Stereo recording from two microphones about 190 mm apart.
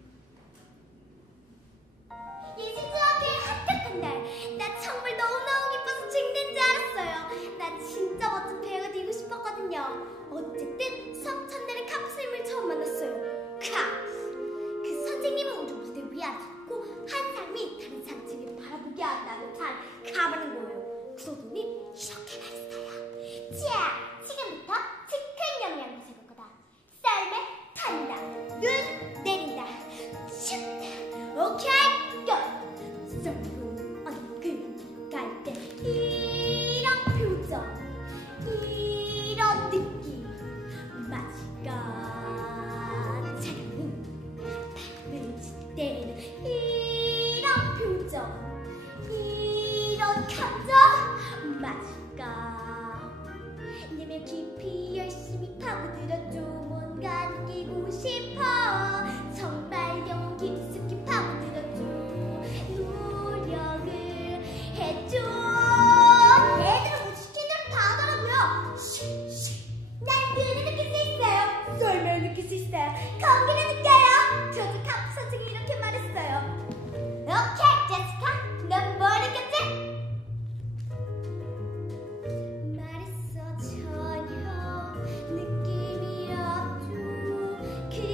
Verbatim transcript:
예진이한테 합격한 날, 나 정말 너무너무 기뻐서 죽는 줄 알았어요. 나 진짜 멋진 배우가 되고 싶었거든요. 어쨌든 수업 첫날에 카프 선생님을 처음 만났어요. 카프! 그 선생님은 우리 무대 위에 앉았고 한 사람이 다른 사람 책을 바라보게 한다는 잘 가버린 거예요. 그러더니 이렇게 말했어요. 자, 지금부터 즉흥 영양을 해볼 거다. 썰매 탄다, 눈 내린다, 춥다. 오케이, 고! 썰매로 어디 갈 때 이런 표정, 이런 느낌. 마지막 차량은 밟을 때는 이런 표정, 이런 감정. 마지막 내면 깊이 열심히 파고들었죠. 뭔가 느끼고 싶어. 정말 영혼 깊숙이 파고들었죠. 노력을 했죠. 애들은 못 시킨 대로 다 하더라고요. 쉿쉿. 난 눈을 느낄 수 있어요. 썰매를 느낄 수 있어요. 공기를 느껴요. 저도 카프 선생님이 이렇게 말했어요. 오케이, 제시카, 넌 뭐 느꼈지?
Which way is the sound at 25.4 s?
5° left (ahead or behind).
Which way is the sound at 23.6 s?
Centre (ahead or behind).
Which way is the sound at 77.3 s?
Centre (ahead or behind).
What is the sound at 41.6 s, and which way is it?
Music, centre (ahead or behind).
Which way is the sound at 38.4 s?
10° right (ahead or behind).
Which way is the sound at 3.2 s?
15° right (ahead or behind).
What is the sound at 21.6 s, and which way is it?
Music, centre (ahead or behind).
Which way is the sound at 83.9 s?
Centre (ahead or behind).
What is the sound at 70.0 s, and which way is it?
Child singing, 15° right (ahead or behind).